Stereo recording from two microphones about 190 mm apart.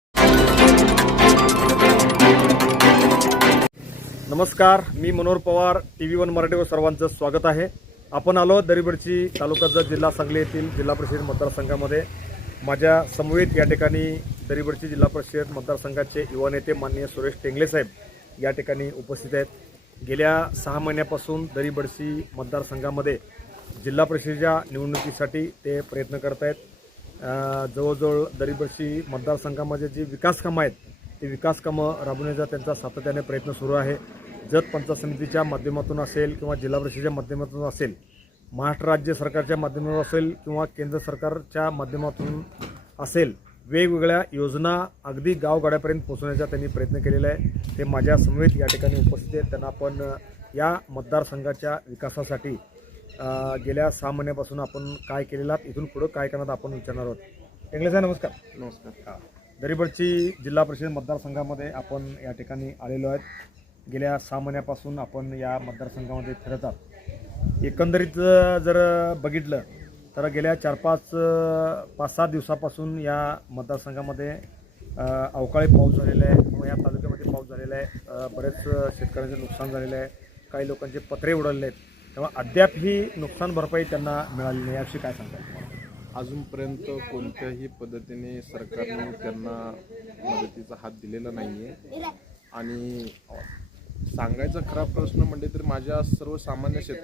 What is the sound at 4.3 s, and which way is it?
Speech, 10° left (ahead or behind).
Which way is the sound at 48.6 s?
30° left (ahead or behind).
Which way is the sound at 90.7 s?
5° right (ahead or behind).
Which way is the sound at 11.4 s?
10° left (ahead or behind).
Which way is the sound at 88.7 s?
50° right (ahead or behind).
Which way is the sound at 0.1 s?
Centre (ahead or behind).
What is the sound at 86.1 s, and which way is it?
Speech, 5° right (ahead or behind).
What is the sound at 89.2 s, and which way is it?
Speech, 5° right (ahead or behind).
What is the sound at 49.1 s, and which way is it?
Speech, 10° left (ahead or behind).